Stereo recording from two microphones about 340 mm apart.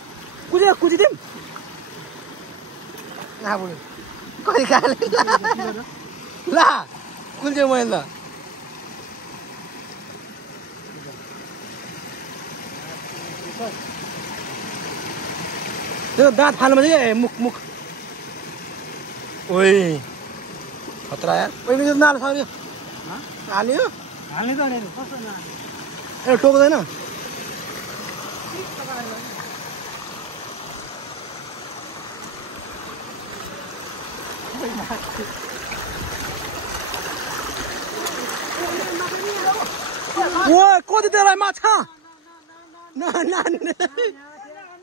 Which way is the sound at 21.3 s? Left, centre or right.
Centre.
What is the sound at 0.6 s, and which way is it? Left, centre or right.
Speech, centre.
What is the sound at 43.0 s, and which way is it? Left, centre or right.
Speech, centre.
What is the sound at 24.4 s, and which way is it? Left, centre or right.
Speech, centre.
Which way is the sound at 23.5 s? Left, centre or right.
Centre.